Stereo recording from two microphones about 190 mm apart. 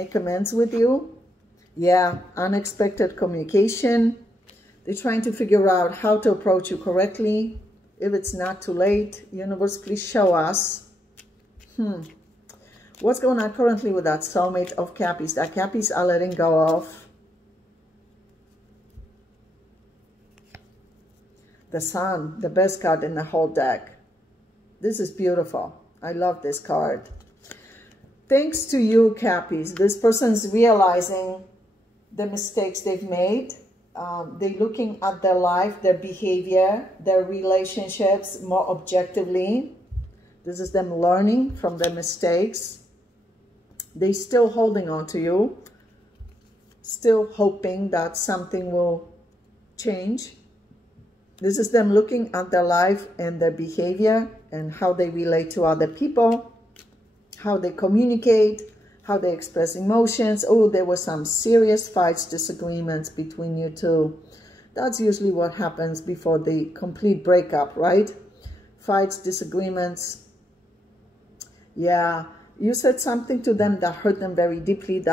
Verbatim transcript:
make amends with you. Yeah, unexpected communication. They're trying to figure out how to approach you correctly. If it's not too late, universe, please show us. Hmm. What's going on currently with that soulmate of Cappies? That Cappies are letting go of. The Sun, the best card in the whole deck. This is beautiful. I love this card. Thanks to you, Cappies, this person's realizing the mistakes they've made. Um, they're looking at their life, their behavior, their relationships more objectively. This is them learning from their mistakes. They're still holding on to you, still hoping that something will change. This is them looking at their life and their behavior and how they relate to other people, how they communicate, how they express emotions. Oh, there were some serious fights, disagreements between you two. That's usually what happens before the complete breakup, right? Fights, disagreements. Yeah, you said something to them that hurt them very deeply. That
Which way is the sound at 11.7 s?
15° left (ahead or behind).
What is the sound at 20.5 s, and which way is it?
Chopping, 15° right (ahead or behind).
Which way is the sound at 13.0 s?
15° left (ahead or behind).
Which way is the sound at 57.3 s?
15° left (ahead or behind).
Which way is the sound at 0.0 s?
15° left (ahead or behind).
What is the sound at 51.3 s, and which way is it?
Speech, 20° left (ahead or behind).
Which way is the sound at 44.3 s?
15° left (ahead or behind).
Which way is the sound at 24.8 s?
10° left (ahead or behind).